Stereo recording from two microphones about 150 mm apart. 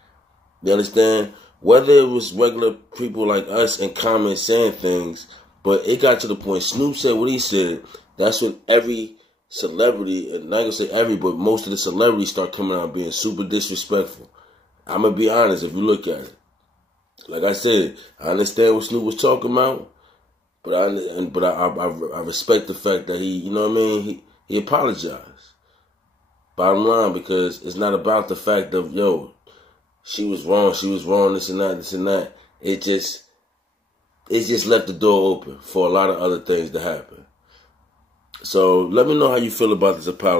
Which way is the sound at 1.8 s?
45° right (ahead or behind).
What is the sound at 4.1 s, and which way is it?
A man's voice, 35° right (ahead or behind).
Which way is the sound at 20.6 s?
35° right (ahead or behind).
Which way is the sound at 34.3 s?
35° right (ahead or behind).